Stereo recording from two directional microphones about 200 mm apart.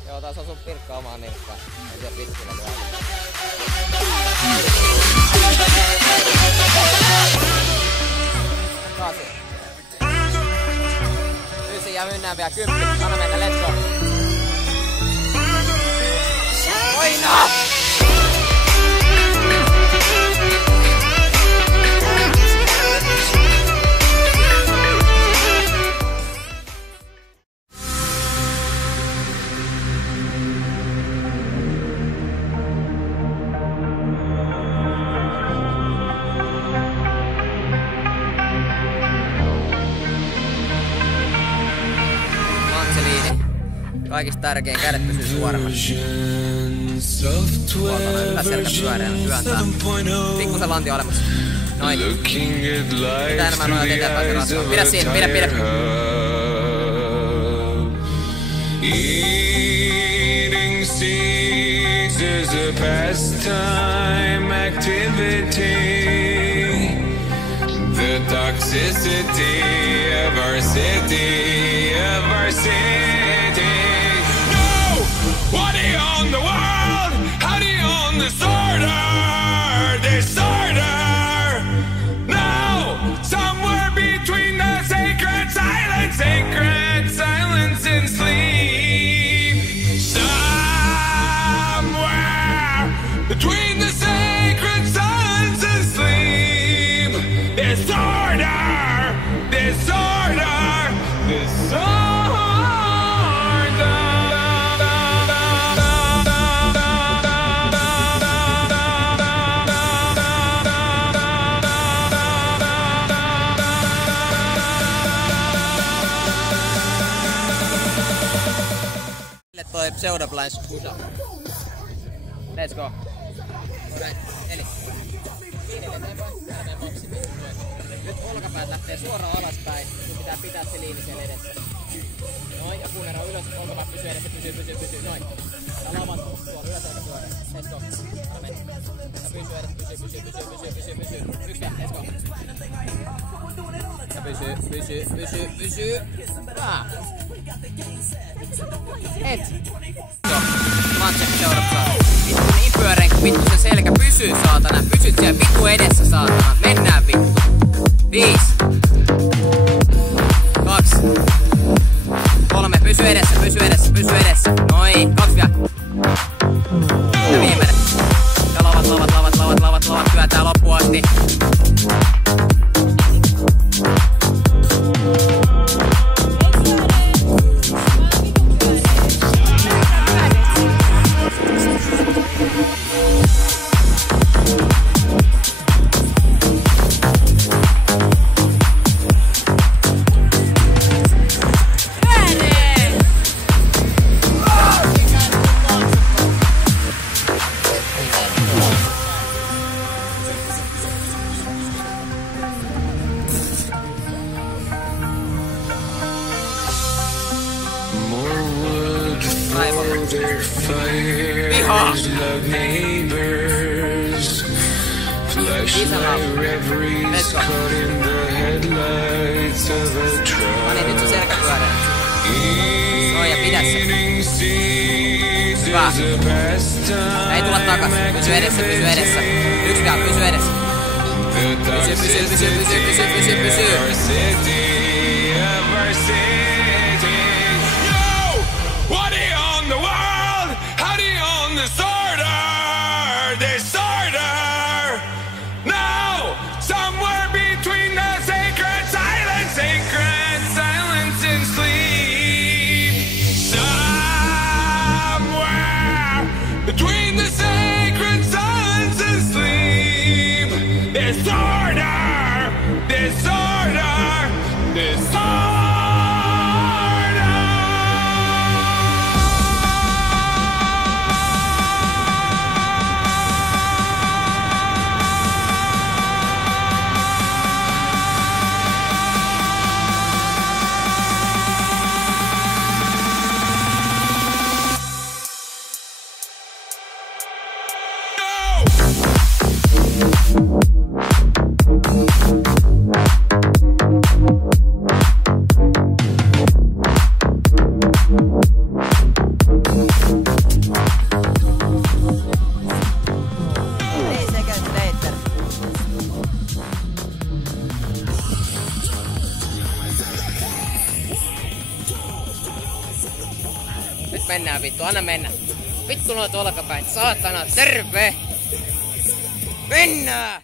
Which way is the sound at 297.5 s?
Centre (ahead or behind).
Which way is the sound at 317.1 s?
5° right (ahead or behind).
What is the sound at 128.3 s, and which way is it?
Music, 50° right (ahead or behind).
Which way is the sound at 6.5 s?
Centre (ahead or behind).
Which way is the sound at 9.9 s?
Centre (ahead or behind).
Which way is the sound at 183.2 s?
Centre (ahead or behind).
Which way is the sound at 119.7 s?
15° right (ahead or behind).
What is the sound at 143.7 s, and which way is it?
Speech, 15° right (ahead or behind).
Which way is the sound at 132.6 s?
40° right (ahead or behind).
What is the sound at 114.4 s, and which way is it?
Music, centre (ahead or behind).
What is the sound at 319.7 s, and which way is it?
Speech, centre (ahead or behind).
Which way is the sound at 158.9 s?
15° right (ahead or behind).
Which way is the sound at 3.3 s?
Centre (ahead or behind).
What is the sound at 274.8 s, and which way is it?
Music, centre (ahead or behind).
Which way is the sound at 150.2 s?
Centre (ahead or behind).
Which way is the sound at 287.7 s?
Centre (ahead or behind).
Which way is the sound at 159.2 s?
Centre (ahead or behind).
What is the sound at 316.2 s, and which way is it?
Speech, 15° left (ahead or behind).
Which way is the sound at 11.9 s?
Centre (ahead or behind).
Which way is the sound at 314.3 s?
5° left (ahead or behind).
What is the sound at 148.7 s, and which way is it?
Speech, 10° right (ahead or behind).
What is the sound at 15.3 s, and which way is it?
Music, centre (ahead or behind).